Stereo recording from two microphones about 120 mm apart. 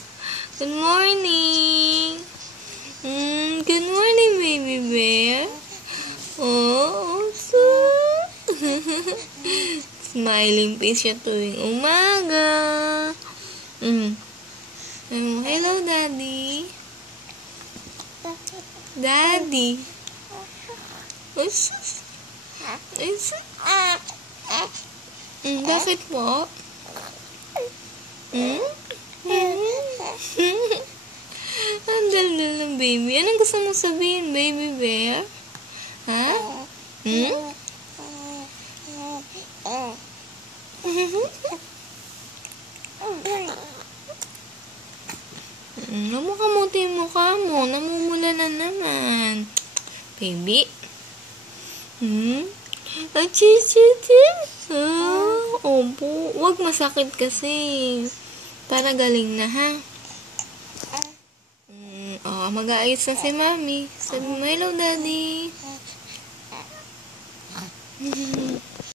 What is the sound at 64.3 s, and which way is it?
Speech, 90° right.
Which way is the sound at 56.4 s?
80° right.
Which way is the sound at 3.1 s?
90° right.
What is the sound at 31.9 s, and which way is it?
Speech, 90° right.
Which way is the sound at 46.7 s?
90° right.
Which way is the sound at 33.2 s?
80° right.